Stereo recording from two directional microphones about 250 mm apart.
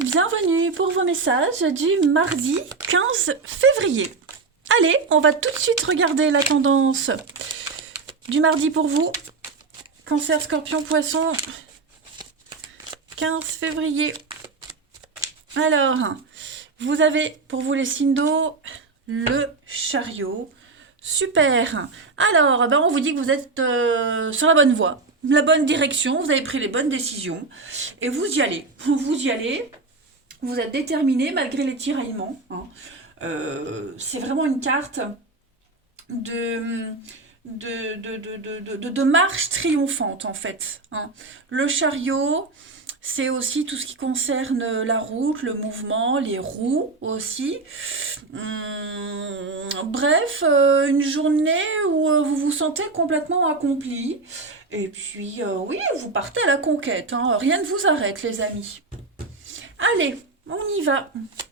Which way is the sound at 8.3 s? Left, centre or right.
Right.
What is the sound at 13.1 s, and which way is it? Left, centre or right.
Speech, right.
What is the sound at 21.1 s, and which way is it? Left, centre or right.
A woman's voice, right.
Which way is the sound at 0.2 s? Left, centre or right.
Right.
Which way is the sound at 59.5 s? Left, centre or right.
Right.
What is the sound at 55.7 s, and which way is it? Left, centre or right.
Speech, right.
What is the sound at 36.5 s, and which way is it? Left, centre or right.
A woman's voice, right.